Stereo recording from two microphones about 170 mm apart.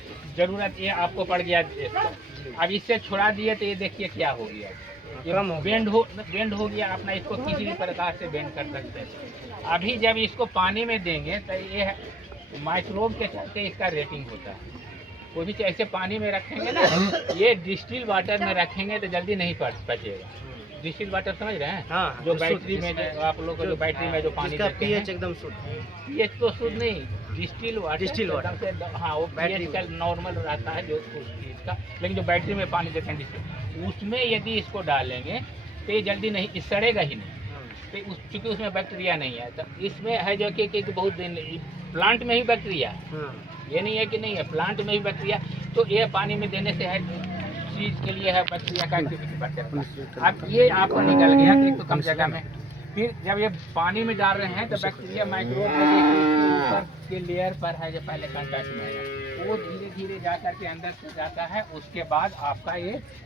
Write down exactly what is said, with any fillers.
जरूरत ये आपको पड़ गया, अब इससे छुड़ा दिए तो ये देखिए क्या हो गया, ये बेंड हो बेंड हो गया अपना। इसको किसी भी प्रकार से बेंड कर सकते हैं। अभी जब इसको पानी में देंगे तो ये माइक्रोब के चलते इसका रेटिंग होता है। कोई भी ऐसे पानी में रखेंगे ना, ये डिस्टिल वाटर में रखेंगे तो जल्दी नहीं पचेगा। डिस्टिल वाटर समझ रहे हैं? हाँ, जो बैटरी में जो आप लोग को जो बैटरी में जो पानी का पीएच एकदम शुद्ध, पीएच तो शुद्ध नहीं, डिस्टिल वाटर डिस्टिल वाटर से हाँ वो बैटरी का नॉर्मल रहता है जो इसका, लेकिन जो बैटरी में पानी देते हैं डिस्टिल, उसमें यदि इसको डालेंगे तो ये जल्दी नहीं, इस सड़ेगा ही नहीं, तो उस चूँकि उसमें बैक्टीरिया नहीं है। तो इसमें है जो कि, कि बहुत दिन प्लांट में ही बैक्टीरिया, ये नहीं है कि नहीं है, प्लांट में ही बैक्टीरिया। तो ये पानी में देने से है चीज़ के लिए है बैक्टीरिया का एक्टिविटी बढ़ते रहता है। अब ये आपको निकल गया तो एक तो कम जगह में, फिर जब ये पानी में डाल रहे हैं तो बैक्टीरिया माइक्रोब ऊपर के लेयर पर है जो पहले कांटेक्ट में है, वो धीरे धीरे जा कर के अंदर से जाता है। उसके बाद आपका ये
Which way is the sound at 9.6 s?
5° right (ahead or behind).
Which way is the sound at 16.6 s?
15° right (ahead or behind).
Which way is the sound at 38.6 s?
5° right (ahead or behind).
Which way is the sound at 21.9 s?
5° left (ahead or behind).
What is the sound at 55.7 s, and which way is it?
Moo, 40° right (ahead or behind).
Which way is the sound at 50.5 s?
20° right (ahead or behind).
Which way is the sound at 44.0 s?
Centre (ahead or behind).